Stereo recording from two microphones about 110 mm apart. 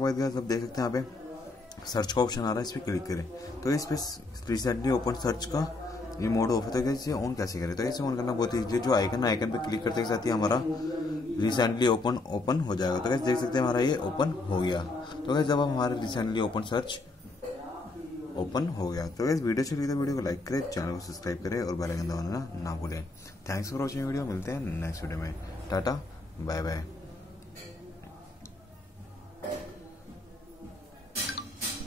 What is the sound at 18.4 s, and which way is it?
A man's voice, 35° left (ahead or behind).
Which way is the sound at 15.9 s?
45° left (ahead or behind).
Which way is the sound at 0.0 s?
35° left (ahead or behind).